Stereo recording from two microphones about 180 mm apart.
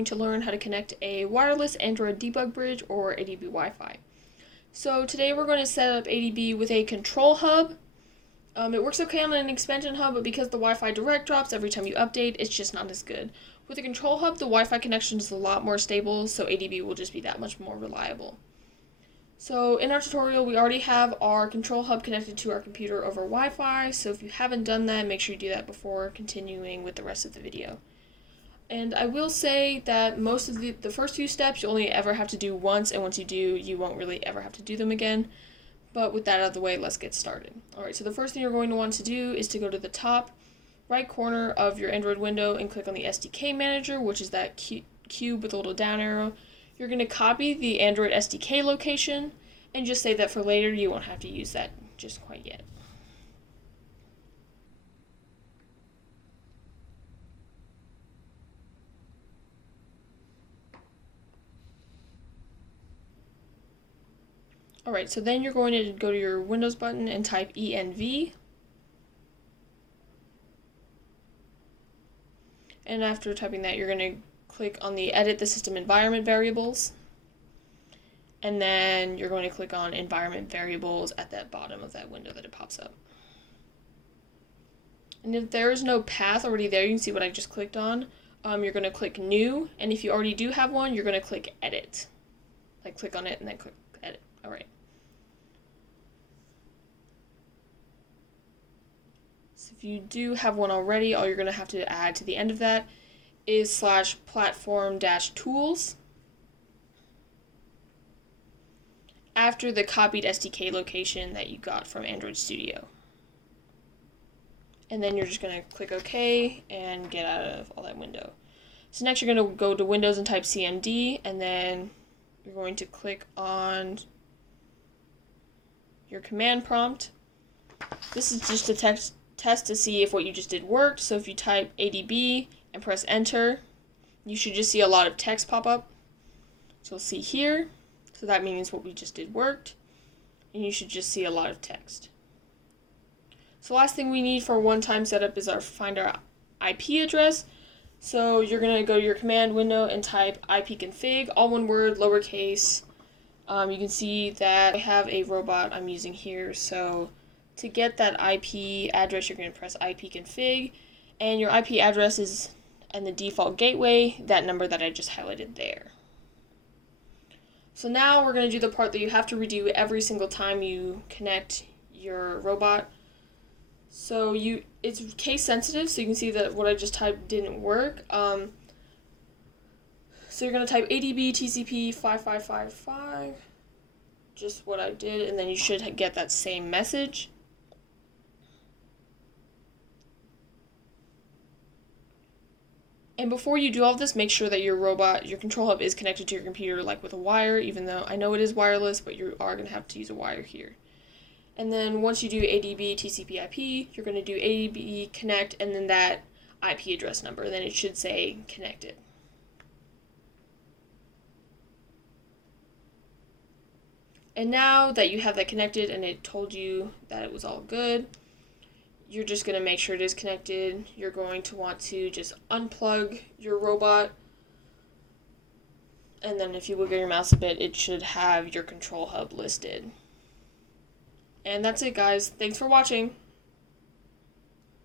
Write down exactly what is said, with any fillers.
to learn how to connect a wireless Android debug bridge or A D B Wi-Fi. So today we're going to set up A D B with a control hub. Um, it works okay on an expansion hub, but because the Wi-Fi direct drops every time you update, it's just not as good. With a control hub, the Wi-Fi connection is a lot more stable, so A D B will just be that much more reliable. So in our tutorial, we already have our control hub connected to our computer over Wi-Fi, so if you haven't done that, make sure you do that before continuing with the rest of the video. And I will say that most of the, the first few steps you only ever have to do once, and once you do, you won't really ever have to do them again. But with that out of the way, let's get started. Alright, so the first thing you're going to want to do is to go to the top right corner of your Android window and click on the S D K Manager, which is that cu cube with a little down arrow. You're going to copy the Android S D K location and just say that for later you won't have to use that just quite yet. Alright, so then you're going to go to your Windows button and type E N V. And after typing that, you're going to click on the Edit the System Environment Variables. And then you're going to click on Environment Variables at that bottom of that window that it pops up. And if there is no path already there, you can see what I just clicked on. Um, you're going to click New. And if you already do have one, you're going to click Edit. Like click on it and then click Edit. Alright. So if you do have one already, all you're going to have to add to the end of that is slash platform dash tools after the copied S D K location that you got from Android Studio. And then you're just going to click OK and get out of all that window. So next you're going to go to Windows and type C M D, and then you're going to click on your command prompt. This is just a text test to see if what you just did worked. So if you type A D B and press enter, you should just see a lot of text pop up. So you'll see here. So that means what we just did worked. And you should just see a lot of text. So last thing we need for one-time setup is our find our I P address. So you're going to go to your command window and type ipconfig, all one word, lowercase. Um, you can see that I have a robot I'm using here. So to get that I P address, you're going to press ipconfig. And your I P address is in the default gateway, that number that I just highlighted there. So now we're going to do the part that you have to redo every single time you connect your robot. So you, it's case sensitive, so you can see that what I just typed didn't work. Um, so you're going to type A D B T C P five five five five, just what I did, and then you should get that same message. And before you do all of this, make sure that your robot, your control hub is connected to your computer like with a wire, even though I know it is wireless, but you are going to have to use a wire here. And then once you do A D B T C P I P, you're going to do A D B connect and then that I P address number. Then it should say connected. And now that you have that connected and it told you that it was all good, you're just going to make sure it is connected. You're going to want to just unplug your robot. And then if you wiggle your mouse a bit, it should have your control hub listed. And that's it, guys. Thanks for watching.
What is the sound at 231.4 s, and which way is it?
Speech, 50° right (ahead or behind).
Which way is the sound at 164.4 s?
35° right (ahead or behind).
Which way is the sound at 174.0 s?
50° right (ahead or behind).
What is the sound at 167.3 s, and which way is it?
Speech, 45° right (ahead or behind).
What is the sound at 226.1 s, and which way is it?
A woman's voice, 50° right (ahead or behind).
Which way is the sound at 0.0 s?
45° right (ahead or behind).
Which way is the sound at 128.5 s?
40° right (ahead or behind).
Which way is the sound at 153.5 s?
30° right (ahead or behind).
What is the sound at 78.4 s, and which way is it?
A woman's voice, 40° right (ahead or behind).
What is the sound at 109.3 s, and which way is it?
A woman's voice, 45° right (ahead or behind).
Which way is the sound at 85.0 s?
45° right (ahead or behind).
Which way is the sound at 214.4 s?
50° right (ahead or behind).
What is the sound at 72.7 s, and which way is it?
A woman's voice, 45° right (ahead or behind).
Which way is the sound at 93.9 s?
45° right (ahead or behind).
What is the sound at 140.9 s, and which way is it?
Speech, 45° right (ahead or behind).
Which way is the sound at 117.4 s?
40° right (ahead or behind).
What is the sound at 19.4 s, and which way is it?
Speech, 50° right (ahead or behind).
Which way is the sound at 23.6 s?
50° right (ahead or behind).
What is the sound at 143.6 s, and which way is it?
Speech, 45° right (ahead or behind).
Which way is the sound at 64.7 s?
45° right (ahead or behind).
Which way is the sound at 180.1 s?
55° right (ahead or behind).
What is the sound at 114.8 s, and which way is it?
A woman's voice, 45° right (ahead or behind).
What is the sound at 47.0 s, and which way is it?
Speech, 45° right (ahead or behind).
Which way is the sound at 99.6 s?
40° right (ahead or behind).